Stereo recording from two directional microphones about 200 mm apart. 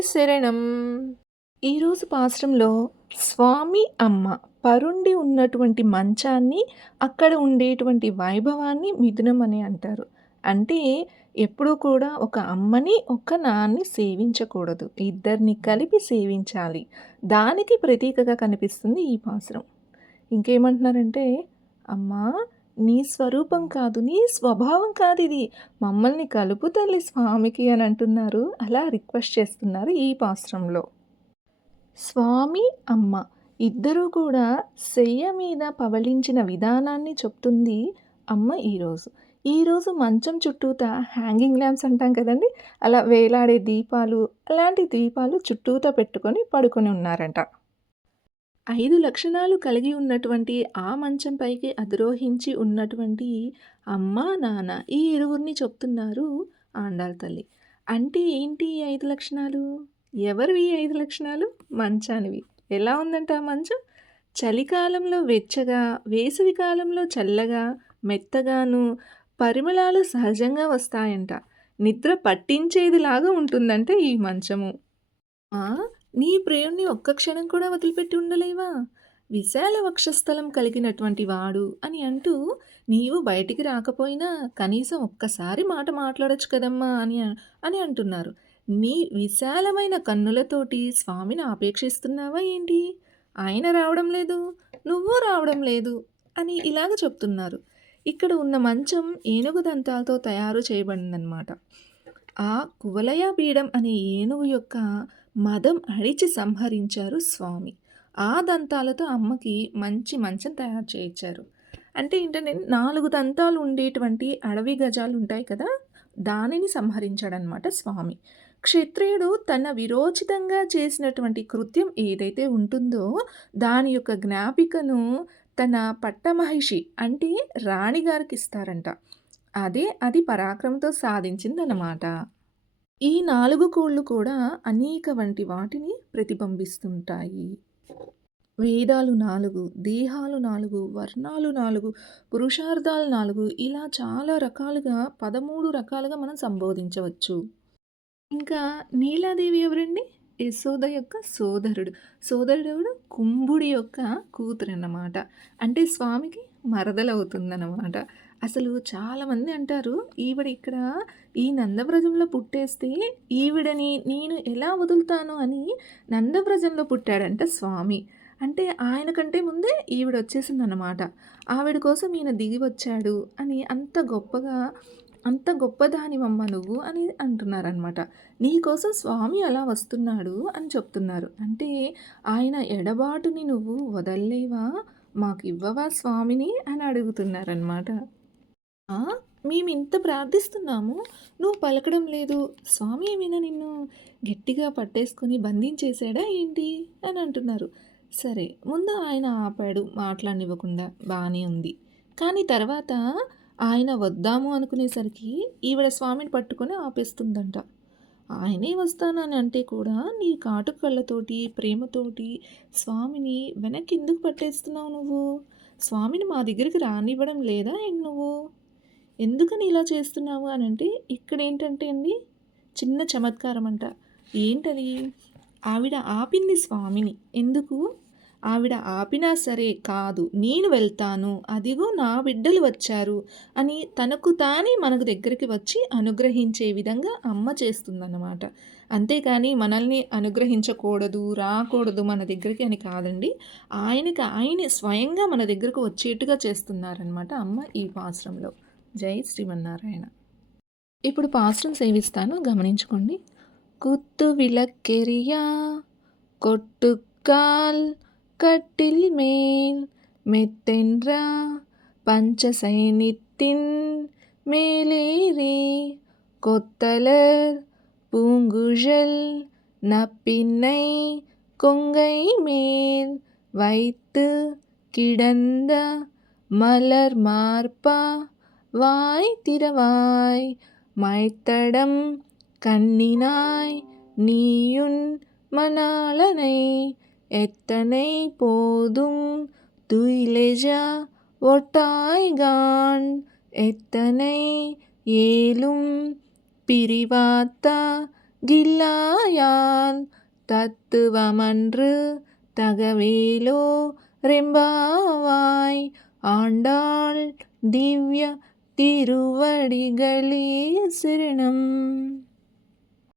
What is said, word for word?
శరణం. ఈరోజు పాశ్రంలో స్వామి అమ్మ పరుండి ఉన్నటువంటి మంచాన్ని, అక్కడ ఉండేటువంటి వైభవాన్ని మిథునం అని అంటారు. అంటే ఎప్పుడూ కూడా ఒక అమ్మని ఒక నాన్ని సేవించకూడదు, ఇద్దరిని కలిపి సేవించాలి. దానికి ప్రతీకగా కనిపిస్తుంది ఈ పాశ్రం. ఇంకేమంటున్నారంటే, అమ్మా నీ స్వరూపం కాదు, నీ స్వభావం కాదు ఇది, మమ్మల్ని కలుపు తల్లి స్వామికి అని అంటున్నారు. అలా రిక్వెస్ట్ చేస్తున్నారు ఈ పాశ్రంలో. స్వామి అమ్మ ఇద్దరూ కూడా శయ్య మీద పవళించిన విధానాన్ని చెప్తుంది అమ్మ ఈరోజు. ఈరోజు మంచం చుట్టూతా హ్యాంగింగ్ ల్యాంప్స్ అంటాం కదండి, అలా వేలాడే దీపాలు, అలాంటి దీపాలు చుట్టూతా పెట్టుకొని పడుకొని ఉన్నారంట. ఐదు లక్షణాలు కలిగి ఉన్నటువంటి ఆ మంచం పైకి అధిరోహించి ఉన్నటువంటి అమ్మ నాన్న ఈ ఇరువురిని చెప్తున్నారు ఆండాళ్ తల్లి. అంటే ఏంటి ఈ ఐదు లక్షణాలు? ఎవరివి ఈ ఐదు లక్షణాలు? మంచానివి. ఎలా ఉందంట ఆ మంచం? చలికాలంలో వెచ్చగా, వేసవి కాలంలో చల్లగా, మెత్తగాను, పరిమళాలు సహజంగా వస్తాయంట. నిద్ర పట్టించేదిలాగా ఉంటుందంట ఈ మంచము. నీ ప్రియుణ్ణి ఒక్క క్షణం కూడా వదిలిపెట్టి ఉండలేవా? విశాల వక్షస్థలం కలిగినటువంటి వాడు అని అంటూ, నీవు బయటికి రాకపోయినా కనీసం ఒక్కసారి మాట మాట్లాడచ్చు కదమ్మా అని అని అంటున్నారు. నీ విశాలమైన కన్నులతోటి స్వామిని ఆపేక్షిస్తున్నావా ఏంటి? ఆయన రావడం లేదు, నువ్వు రావడం లేదు అని ఇలాగ చెప్తున్నారు. ఇక్కడ ఉన్న మంచం ఏనుగు దంతాలతో తయారు చేయబడిందనమాట. ఆ కువలయ పీఠం అనే ఏనుగు యొక్క మదం అడిచి సంహరించారు స్వామి. ఆ దంతాలతో అమ్మకి మంచి మంచం తయారు చేయించారు. అంటే ఏంటంటే నాలుగు దంతాలు ఉండేటువంటి అడవి గజాలు ఉంటాయి కదా, దానిని సంహరించాడనమాట స్వామి. క్షత్రియుడు తన విరోచితంగా చేసినటువంటి కృత్యం ఏదైతే ఉంటుందో దాని యొక్క జ్ఞాపికను తన పట్టమహిషి అంటే రాణిగారికి ఇస్తారంట. అదే అది పరాక్రమంతో సాధించిందన్నమాట. ఈ నాలుగు కోళ్ళు కూడా అనేక వంటి వాటిని ప్రతిబింబిస్తుంటాయి. వేదాలు నాలుగు, దేహాలు నాలుగు, వర్ణాలు నాలుగు, పురుషార్థాలు నాలుగు, ఇలా చాలా రకాలుగా పదమూడు రకాలుగా మనం సంబోధించవచ్చు. ఇంకా నీలాదేవి ఎవరండి? యశోద యొక్క సోదరుడు. సోదరుడు కుంభుడి యొక్క కూతురు అన్నమాట. అంటే స్వామికి మరదలవుతుందన్నమాట. అసలు చాలామంది అంటారు, ఈవిడ ఇక్కడ ఈ నందవ్రజంలో పుట్టేస్తే ఈవిడని నేను ఎలా వదులుతాను అని నందవ్రజంలో పుట్టాడంట స్వామి. అంటే ఆయన కంటే ముందే ఈవిడ వచ్చేసిందన్నమాట. ఆవిడ కోసం ఈయన దిగి వచ్చాడు అని అంత గొప్పగా అంత గొప్పదానివమ్మ నువ్వు అని అంటున్నారనమాట. నీకోసం స్వామి అలా వస్తున్నాడు అని చెప్తున్నారు. అంటే ఆయన ఎడబాటుని నువ్వు వదల్లేవా, మాకు ఇవ్వవా స్వామిని అని అడుగుతున్నారనమాట. మేము ఇంత ప్రార్థిస్తున్నాము, నువ్వు పలకడం లేదు, స్వామి ఏమైనా నిన్ను గట్టిగా పట్టేసుకొని బంధించేశాడా ఏంటి అని అంటున్నారు. సరే, ముందు ఆయన ఆపాడు మాట్లాడనివ్వకుండా, బాగానే ఉంది. కానీ తర్వాత ఆయన వద్దాము అనుకునేసరికి ఈవిడ స్వామిని పట్టుకొని ఆపేస్తుందంట. ఆయనే వస్తానని అంటే కూడా నీ కాటు కళ్ళతోటి ప్రేమతోటి స్వామిని వెనక్కి ఎందుకు పట్టేస్తున్నావు నువ్వు? స్వామిని మా దగ్గరికి రానివ్వడం లేదా నువ్వు? ఎందుకని ఇలా చేస్తున్నావు అని అంటే ఇక్కడ ఏంటంటే అండి చిన్న చమత్కారం అంట. ఏంటది? ఆవిడ ఆపింది స్వామిని. ఎందుకు? ఆవిడ ఆపినా సరే కాదు, నేను వెళ్తాను, అదిగో నా బిడ్డలు వచ్చారు అని తనకు తానే మనకు దగ్గరికి వచ్చి అనుగ్రహించే విధంగా అమ్మ చేస్తుందన్నమాట. అంతేకాని మనల్ని అనుగ్రహించకూడదు, రాకూడదు మన దగ్గరికి అని కాదండి. ఆయనకి ఆయన స్వయంగా మన దగ్గరకు వచ్చేట్టుగా చేస్తున్నారనమాట అమ్మ ఈ పాశ్రంలో. జై శ్రీమన్నారాయణ. ఇప్పుడు పాశ్రం సేవిస్తాను, గమనించుకోండి. కుత్తు విలక్కెరియా కొట్టుకాల్ கட்டில் மேல் மெத்தென்றா பஞ்சசைனித்தின் மேலேறி கொத்தலர் பூங்குழல் நப்பின்னை கொங்கை மேல் வைத்து கிடந்த மலர் மார்பா வாய் திறவாய் மைத்தடம் கண்ணினாய் நீயுன் மணாளனை எத்தனை போதும் துயிலெஜா ஒட்டாய்கான் எத்தனை ஏலும் பிரிவாத்தா கில்லாயால் தத்துவமன்று தகவேலோ ரெம்பாவாய் ஆண்டாள் திவ்ய திருவடிகளே சரணம்.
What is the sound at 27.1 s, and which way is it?
A woman's voice, 30° left (ahead or behind).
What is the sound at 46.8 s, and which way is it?
A woman's voice, 15° left (ahead or behind).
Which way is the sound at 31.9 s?
Centre (ahead or behind).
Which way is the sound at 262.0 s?
20° left (ahead or behind).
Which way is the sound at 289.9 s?
15° left (ahead or behind).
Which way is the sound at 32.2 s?
20° left (ahead or behind).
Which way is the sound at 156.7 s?
5° right (ahead or behind).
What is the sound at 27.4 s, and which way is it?
A woman's voice, 10° left (ahead or behind).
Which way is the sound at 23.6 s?
10° left (ahead or behind).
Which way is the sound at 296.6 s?
15° left (ahead or behind).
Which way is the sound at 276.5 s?
20° left (ahead or behind).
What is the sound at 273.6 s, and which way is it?
Speech, 15° left (ahead or behind).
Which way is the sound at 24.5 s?
15° left (ahead or behind).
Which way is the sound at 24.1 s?
30° left (ahead or behind).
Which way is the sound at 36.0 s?
10° left (ahead or behind).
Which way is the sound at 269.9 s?
20° left (ahead or behind).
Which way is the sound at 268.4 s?
20° left (ahead or behind).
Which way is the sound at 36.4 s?
25° left (ahead or behind).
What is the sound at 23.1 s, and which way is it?
A woman's voice, 30° left (ahead or behind).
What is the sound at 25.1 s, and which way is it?
A woman's voice, 30° left (ahead or behind).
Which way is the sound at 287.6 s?
15° left (ahead or behind).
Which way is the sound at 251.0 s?
20° left (ahead or behind).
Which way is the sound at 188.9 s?
20° right (ahead or behind).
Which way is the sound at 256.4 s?
25° left (ahead or behind).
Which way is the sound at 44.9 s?
30° left (ahead or behind).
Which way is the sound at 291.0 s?
20° left (ahead or behind).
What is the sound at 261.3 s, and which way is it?
Speech, 45° left (ahead or behind).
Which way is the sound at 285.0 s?
25° left (ahead or behind).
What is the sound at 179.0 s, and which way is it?
A woman's voice, 15° right (ahead or behind).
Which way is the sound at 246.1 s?
20° right (ahead or behind).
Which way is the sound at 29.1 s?
10° left (ahead or behind).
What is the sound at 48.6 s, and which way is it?
Speech, 5° right (ahead or behind).